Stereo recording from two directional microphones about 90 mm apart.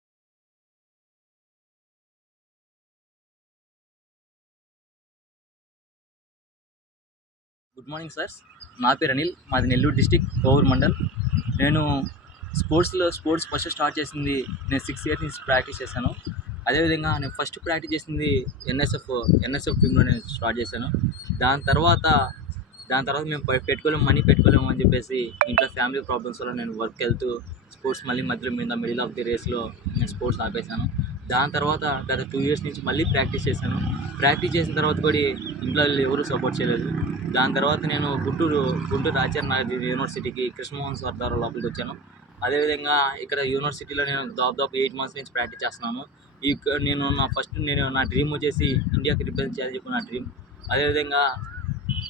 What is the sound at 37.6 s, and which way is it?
Speech, 50° left (ahead or behind).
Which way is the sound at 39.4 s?
45° left (ahead or behind).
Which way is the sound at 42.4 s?
35° left (ahead or behind).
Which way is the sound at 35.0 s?
50° left (ahead or behind).